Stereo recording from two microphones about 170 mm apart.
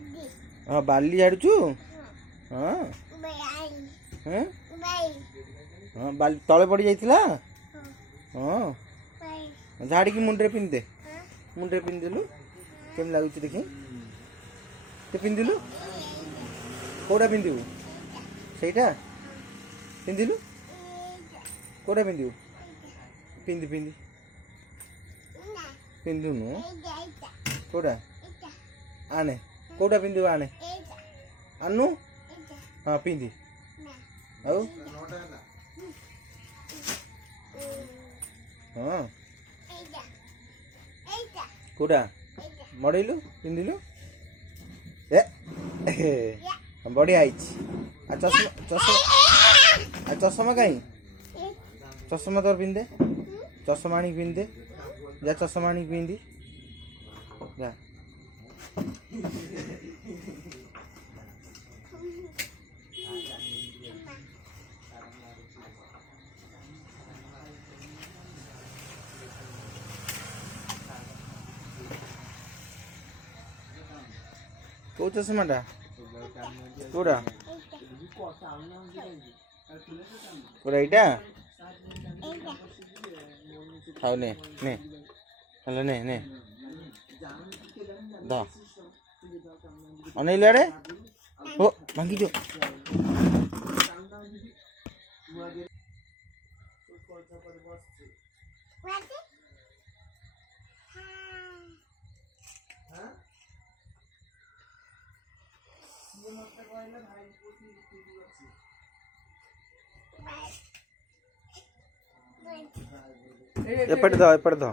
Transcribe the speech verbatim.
ହଁ ବାଲି ଝାଡ଼ୁଛୁ? ହଁ ହଁ ବାଲି ତଳେ ପଡ଼ି ଯାଇଥିଲା? ହଁ ଝାଡ଼ିକି ମୁଣ୍ଡରେ ପିନ୍ଧିଦେ, ମୁଣ୍ଡରେ ପିନ୍ଧିଦେଲୁ କେମିତି ଲାଗୁଛି ଦେଖି, ତୁ ପିନ୍ଧିଲୁ କେଉଁଟା ପିନ୍ଧିବୁ? ସେଇଟା ପିନ୍ଧିଲୁ, କେଉଁଟା ପିନ୍ଧିବୁ? ପିନ୍ଧି ପିନ୍ଧି ପିନ୍ଧୁନୁ, କେଉଁଟା ଆଣେ, କେଉଁଟା ପିନ୍ଧିବୁ ଆଣେ, ଆଣୁ ହଁ ପିନ୍ଧି। ଆଉ ହଁ କେଉଁଟା ମଡ଼େଇଲୁ ପିନ୍ଧିଲୁ? ଏ ବଢ଼ିଆ ହେଇଛି। ଆଉ ଚଷମା ଚଷମା ଆଉ ଚଷମା କାହିଁ? ଚଷମା ତୋର ପିନ୍ଧେ, ଚଷମା ଆଣିକି ପିନ୍ଧେ, ଯା ଚଷମା ଆଣିକି ପିନ୍ଧି ଯା। କେଉଁ ଚଷମାଟା? କେଉଁଟା? ପୁରା ଏଇଟା ଖାଉ ନେ ନେ ହେଲେ ନେ ନେ ଧ ଅନେଇଲେ ଆଡ଼େ ଓ ଭାଙ୍ଗିଯିବ। ଏପଟେ ଧ ଏପଟେ ଧ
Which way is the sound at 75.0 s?
55° right (ahead or behind).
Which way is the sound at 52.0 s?
55° right (ahead or behind).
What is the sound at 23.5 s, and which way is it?
Speech, 65° right (ahead or behind).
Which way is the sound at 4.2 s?
50° right (ahead or behind).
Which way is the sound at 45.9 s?
60° right (ahead or behind).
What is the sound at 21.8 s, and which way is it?
A man's voice, 60° right (ahead or behind).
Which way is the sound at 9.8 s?
50° right (ahead or behind).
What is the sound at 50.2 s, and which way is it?
Speech, 55° right (ahead or behind).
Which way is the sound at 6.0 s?
55° right (ahead or behind).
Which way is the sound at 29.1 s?
60° right (ahead or behind).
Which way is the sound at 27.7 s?
55° right (ahead or behind).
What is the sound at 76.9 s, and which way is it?
Speech, 35° right (ahead or behind).